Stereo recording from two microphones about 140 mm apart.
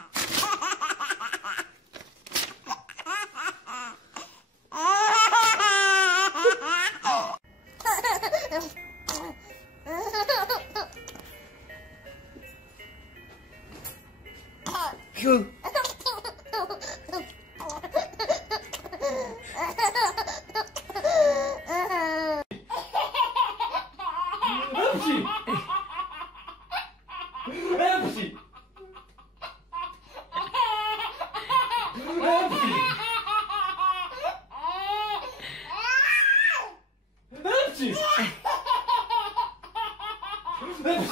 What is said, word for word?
Good. Empty. Empty. Empty. Empty. Empty.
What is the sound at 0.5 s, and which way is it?
Laughter, 15° left (ahead or behind).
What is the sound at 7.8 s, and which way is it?
Music, centre (ahead or behind).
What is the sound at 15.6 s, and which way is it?
Baby laughter, centre (ahead or behind).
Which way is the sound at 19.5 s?
Centre (ahead or behind).